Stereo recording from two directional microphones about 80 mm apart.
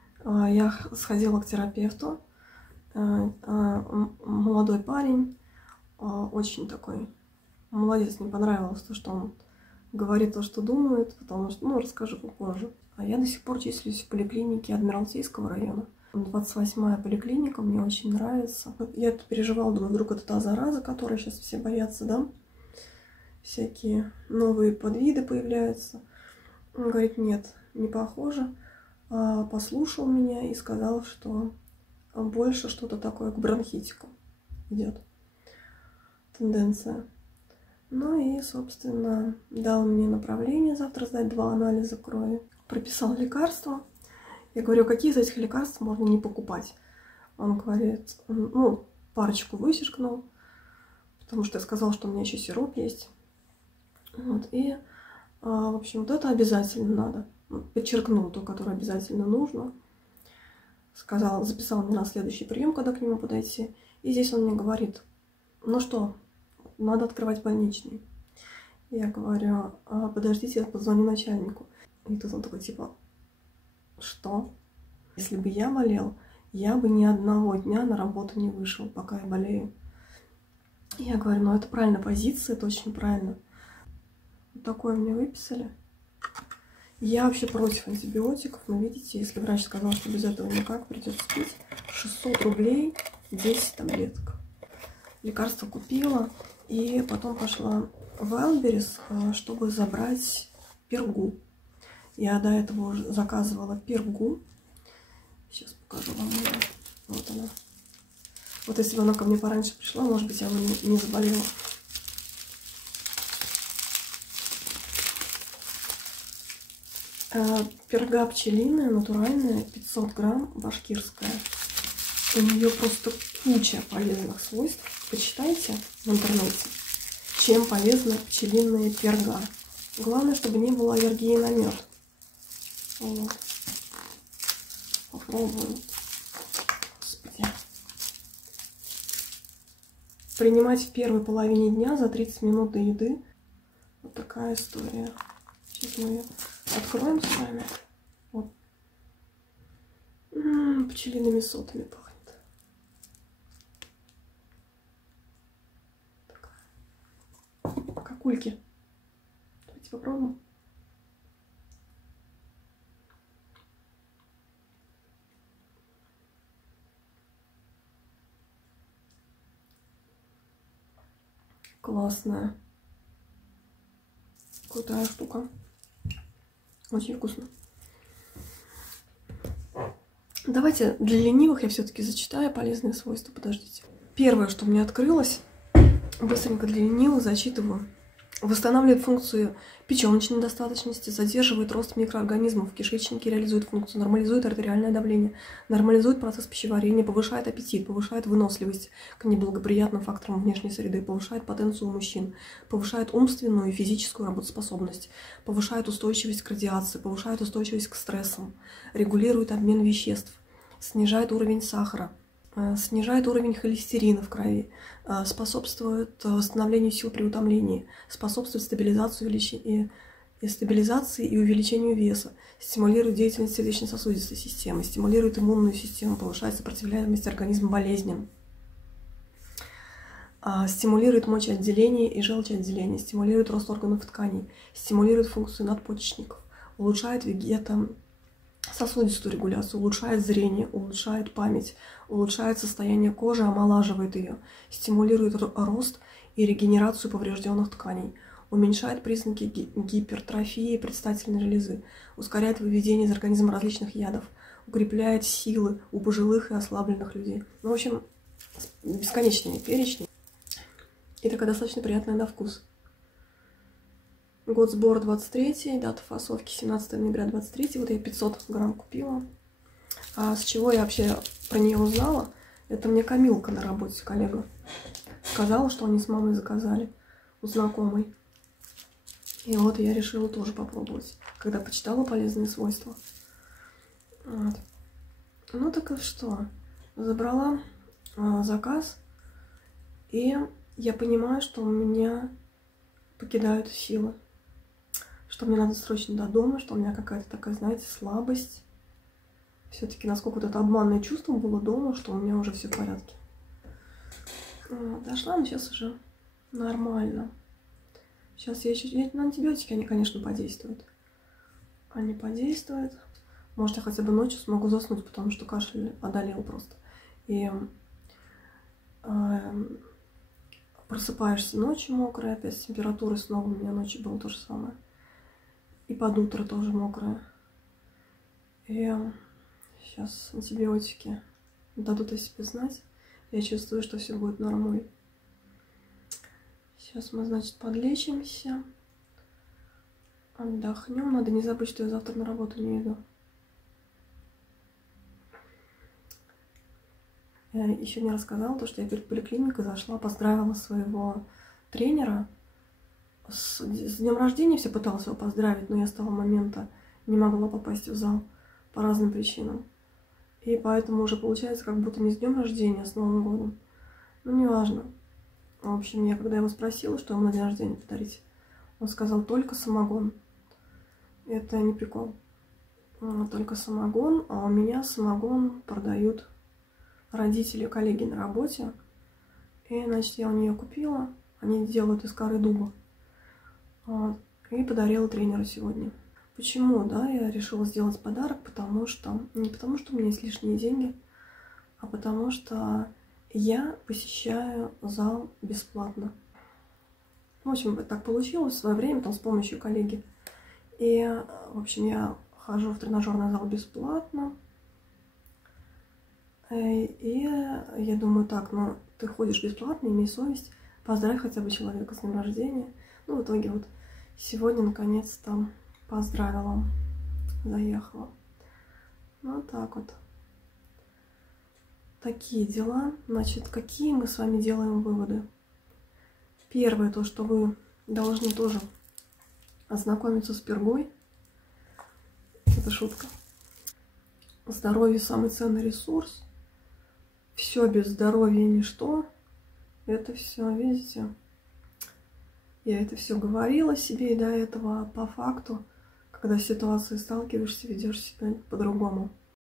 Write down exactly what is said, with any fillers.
Я сходила к терапевту. Молодой парень, очень такой молодец, мне понравилось то, что он говорит то, что думает, потому что, ну, расскажу попозже. А я до сих пор числюсь в поликлинике Адмиралтейского района. двадцать восьмая поликлиника, мне очень нравится. Я тут переживала, думаю, вдруг это та зараза, которой сейчас все боятся, да? Всякие новые подвиды появляются. Он говорит, нет, не похоже. Послушал меня и сказал, что больше что-то такое к бронхитику идет. Тенденция. Ну и, собственно, дал мне направление завтра сдать два анализа крови. Прописал лекарства. Я говорю, какие из этих лекарств можно не покупать? Он говорит, ну, парочку вычеркнул, потому что я сказала, что у меня еще сироп есть. Вот, и, в общем, вот это обязательно надо. Подчеркнул то, которое обязательно нужно. Сказал, записал мне на следующий прием, когда к нему подойти. И здесь он мне говорит, ну что, надо открывать больничный. Я говорю, а, подождите, я позвоню начальнику. И тут он такой, типа, что? Если бы я болел, я бы ни одного дня на работу не вышел, пока я болею. Я говорю, ну это правильная позиция, это очень правильно. Вот такое мне выписали. Я вообще против антибиотиков, но видите, если врач сказал, что без этого никак, придется пить, шестьсот рублей, десять таблеток. Лекарство купила, и потом пошла в Wildberries, чтобы забрать пергу. Я до этого уже заказывала пергу. Сейчас покажу вам ее. Вот она. Вот если бы она ко мне пораньше пришла, может быть, я бы не, не заболела. Перга пчелиная, натуральная, пятьсот грамм, башкирская. У нее просто куча полезных свойств. Почитайте в интернете, чем полезна пчелиная перга. Главное, чтобы не было аллергии на мед. Вот. Попробуем. Господи. Принимать в первой половине дня за тридцать минут до еды. Вот такая история. Сейчас мы ее откроем с вами. Вот. М-м, пчелиными сотами пахнет. Как кульки. Давайте попробуем. Классная. Крутая штука. Очень вкусно. Давайте для ленивых я все-таки зачитаю полезные свойства. Подождите. Первое, что мне открылось, быстренько для ленивых зачитываю. Восстанавливает функцию печеночной недостаточности, задерживает рост микроорганизмов в кишечнике, реализует функцию, нормализует артериальное давление, нормализует процесс пищеварения, повышает аппетит, повышает выносливость к неблагоприятным факторам внешней среды, повышает потенцию у мужчин, повышает умственную и физическую работоспособность, повышает устойчивость к радиации, повышает устойчивость к стрессам, регулирует обмен веществ, снижает уровень сахара, снижает уровень холестерина в крови, способствует восстановлению сил при утомлении, способствует стабилизации и, и, стабилизации и увеличению веса, стимулирует деятельность сердечно-сосудистой системы, стимулирует иммунную систему, повышает сопротивляемость организма болезням. стимулирует мочеотделение и желчеотделение, стимулирует рост органов тканей, стимулирует функцию надпочечников, улучшает вегетососудистую регуляцию, улучшает зрение, улучшает память, улучшает состояние кожи, омолаживает ее, стимулирует рост и регенерацию поврежденных тканей, уменьшает признаки гипертрофии предстательной железы, ускоряет выведение из организма различных ядов, укрепляет силы у пожилых и ослабленных людей. Ну, в общем, бесконечными перечни. И такая достаточно приятная на вкус. Год сбора двадцать третий, дата фасовки семнадцатое ноября двадцать третьего. Вот я пятьсот грамм купила. А с чего я вообще про нее узнала? Это мне Камилка на работе, коллега, сказала, что они с мамой заказали у знакомой. И вот я решила тоже попробовать, когда почитала полезные свойства. Вот. Ну так и что? Забрала а, заказ, и я понимаю, что у меня покидают силы. Что мне надо срочно до дома, что у меня какая-то такая, знаете, слабость. Все-таки насколько вот это обманное чувство было дома, что у меня уже все в порядке. Вот. Дошла, но сейчас уже нормально. Сейчас я еще... На антибиотики они, конечно, подействуют. Они подействуют. Может, я хотя бы ночью смогу заснуть, потому что кашель одолел просто. И э, просыпаешься ночью мокрая, опять с температурой снова. У меня ночью было то же самое. И под утро тоже мокрая. И сейчас антибиотики дадут о себе знать. Я чувствую, что все будет нормально. Сейчас мы, значит, подлечимся. Отдохнем. Надо не забыть, что я завтра на работу не иду. Я еще не рассказала то, что я перед поликлиникой зашла, поздравила своего тренера. С, с днем рождения все пыталась его поздравить, но я с того момента не могла попасть в зал по разным причинам. И поэтому уже получается, как будто не с днем рождения, а с Новым годом. Ну, неважно. В общем, я когда его спросила, что ему на день рождения подарить, он сказал только самогон. Это не прикол. Только самогон, а у меня самогон продают родители, коллеги на работе. И, значит, я у нее купила. Они делают из коры дуба. Вот. И подарила тренеру сегодня. Почему, да, я решила сделать подарок? Потому что... Не потому, что у меня есть лишние деньги, а потому что я посещаю зал бесплатно. В общем, так получилось в свое время, там, с помощью коллеги. И, в общем, я хожу в тренажерный зал бесплатно. И я думаю, так, ну, ты ходишь бесплатно, имей совесть, поздравь хотя бы человека с днем рождения. Ну, в итоге вот сегодня, наконец-то, поздравила, заехала. Ну, так вот. Такие дела. Значит, какие мы с вами делаем выводы? Первое, то, что вы должны тоже ознакомиться с пергой. Это шутка. Здоровье – самый ценный ресурс. Все без здоровья – ничто. Это все, видите? Я это все говорила себе и до этого, а по факту, когда с ситуацией сталкиваешься, ведешь себя по-другому.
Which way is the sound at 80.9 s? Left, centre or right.
Centre.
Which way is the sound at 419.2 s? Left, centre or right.
Centre.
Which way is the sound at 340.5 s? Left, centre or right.
Centre.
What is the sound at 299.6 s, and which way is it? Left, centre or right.
Speech, centre.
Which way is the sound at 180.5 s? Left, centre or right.
Centre.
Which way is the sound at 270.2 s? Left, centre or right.
Centre.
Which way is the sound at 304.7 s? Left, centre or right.
Centre.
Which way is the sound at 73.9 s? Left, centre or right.
Centre.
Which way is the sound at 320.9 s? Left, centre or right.
Centre.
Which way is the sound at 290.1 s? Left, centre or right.
Centre.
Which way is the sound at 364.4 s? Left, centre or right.
Centre.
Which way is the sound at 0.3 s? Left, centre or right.
Centre.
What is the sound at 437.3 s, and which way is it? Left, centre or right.
Speech, centre.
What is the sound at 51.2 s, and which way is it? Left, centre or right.
Speech, centre.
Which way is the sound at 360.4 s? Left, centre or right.
Centre.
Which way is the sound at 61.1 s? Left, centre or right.
Centre.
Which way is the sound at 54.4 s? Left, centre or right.
Centre.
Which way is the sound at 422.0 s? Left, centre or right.
Left.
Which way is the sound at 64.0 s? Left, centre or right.
Centre.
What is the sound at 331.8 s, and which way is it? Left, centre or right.
Speech, centre.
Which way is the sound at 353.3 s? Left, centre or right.
Centre.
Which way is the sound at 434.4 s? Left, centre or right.
Centre.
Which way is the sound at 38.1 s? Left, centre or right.
Left.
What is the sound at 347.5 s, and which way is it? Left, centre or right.
Speech, left.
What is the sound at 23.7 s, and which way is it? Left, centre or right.
Speech, left.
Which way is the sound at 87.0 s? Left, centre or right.
Left.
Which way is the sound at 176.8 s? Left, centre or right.
Centre.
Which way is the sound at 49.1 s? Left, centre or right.
Centre.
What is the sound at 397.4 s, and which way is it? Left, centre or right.
Speech, centre.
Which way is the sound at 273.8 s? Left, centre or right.
Centre.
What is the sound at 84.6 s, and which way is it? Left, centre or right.
Speech, left.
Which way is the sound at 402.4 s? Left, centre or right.
Centre.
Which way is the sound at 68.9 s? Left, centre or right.
Centre.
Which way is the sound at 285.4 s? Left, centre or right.
Centre.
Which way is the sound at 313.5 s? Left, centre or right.
Centre.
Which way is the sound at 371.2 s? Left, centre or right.
Centre.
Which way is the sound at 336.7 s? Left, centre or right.
Centre.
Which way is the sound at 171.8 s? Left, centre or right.
Centre.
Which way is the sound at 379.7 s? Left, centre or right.
Centre.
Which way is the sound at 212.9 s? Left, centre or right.
Centre.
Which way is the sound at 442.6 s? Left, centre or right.
Centre.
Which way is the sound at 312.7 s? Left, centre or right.
Centre.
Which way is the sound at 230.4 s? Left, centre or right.
Centre.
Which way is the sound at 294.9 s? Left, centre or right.
Centre.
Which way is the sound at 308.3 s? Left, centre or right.
Centre.